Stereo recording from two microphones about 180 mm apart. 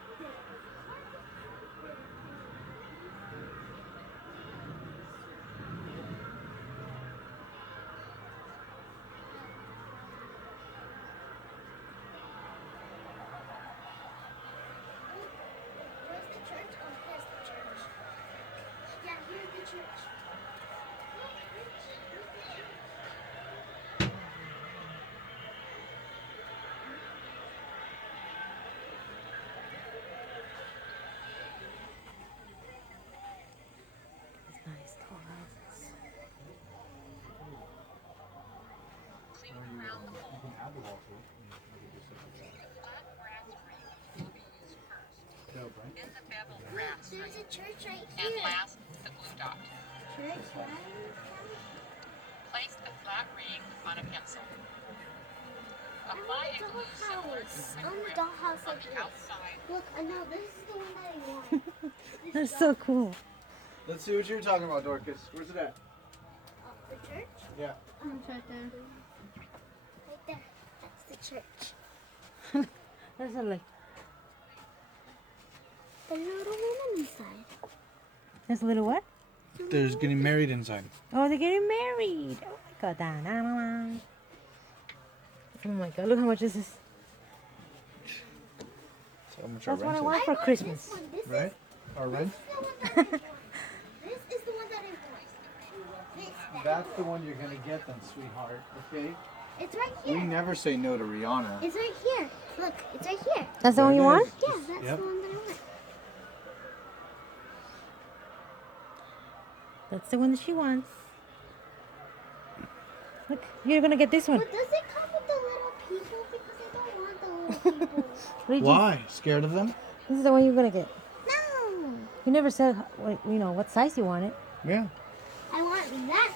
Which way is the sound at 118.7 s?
50° left (ahead or behind).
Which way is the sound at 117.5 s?
20° right (ahead or behind).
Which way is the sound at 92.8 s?
20° right (ahead or behind).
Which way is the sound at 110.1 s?
50° right (ahead or behind).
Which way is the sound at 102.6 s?
Centre (ahead or behind).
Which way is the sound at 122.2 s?
25° right (ahead or behind).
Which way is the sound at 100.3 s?
20° right (ahead or behind).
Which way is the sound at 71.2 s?
50° right (ahead or behind).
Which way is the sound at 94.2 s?
65° right (ahead or behind).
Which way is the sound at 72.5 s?
5° left (ahead or behind).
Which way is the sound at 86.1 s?
15° right (ahead or behind).